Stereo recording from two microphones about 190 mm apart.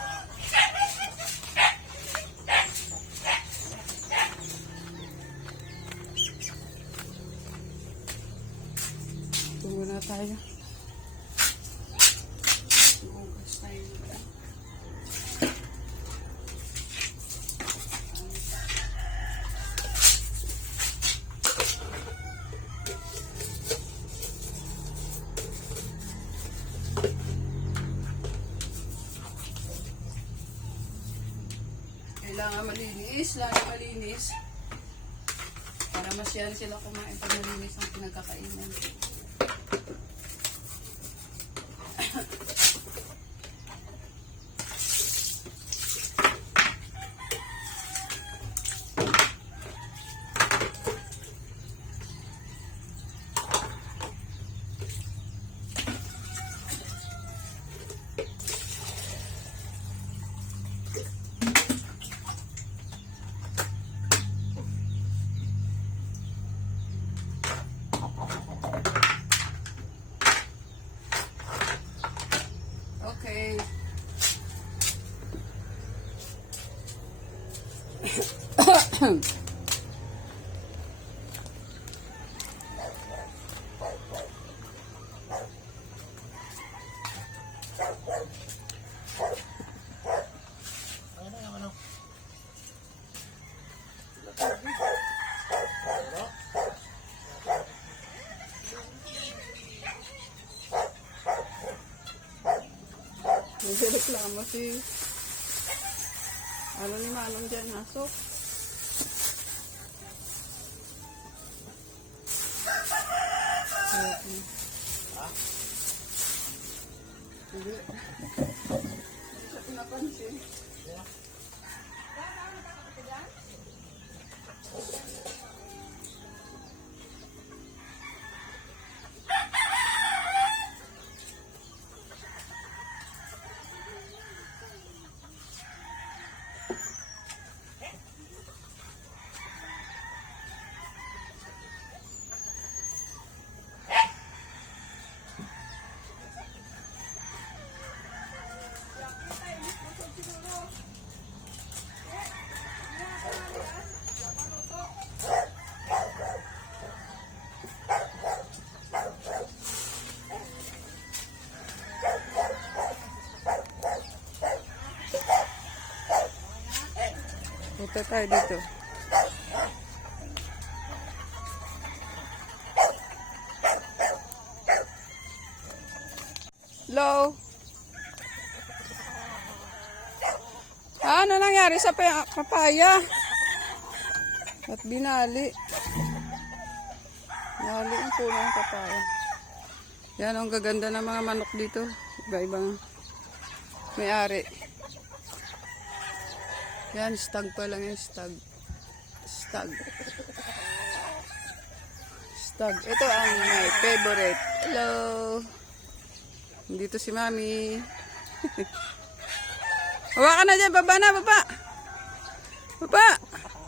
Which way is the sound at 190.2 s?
Centre (ahead or behind).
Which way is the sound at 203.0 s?
Centre (ahead or behind).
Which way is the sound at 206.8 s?
Centre (ahead or behind).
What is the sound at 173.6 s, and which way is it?
Bow-wow, 40° right (ahead or behind).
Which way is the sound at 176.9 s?
Centre (ahead or behind).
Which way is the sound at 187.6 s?
10° left (ahead or behind).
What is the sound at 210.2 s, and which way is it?
Speech, centre (ahead or behind).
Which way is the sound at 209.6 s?
55° left (ahead or behind).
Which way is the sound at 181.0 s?
5° left (ahead or behind).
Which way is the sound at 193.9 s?
Centre (ahead or behind).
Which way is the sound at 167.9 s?
10° left (ahead or behind).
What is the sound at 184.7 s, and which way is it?
Chicken, 15° left (ahead or behind).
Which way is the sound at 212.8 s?
5° left (ahead or behind).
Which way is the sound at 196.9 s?
Centre (ahead or behind).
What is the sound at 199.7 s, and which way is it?
Speech, 55° left (ahead or behind).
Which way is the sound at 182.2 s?
20° left (ahead or behind).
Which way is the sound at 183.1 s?
35° left (ahead or behind).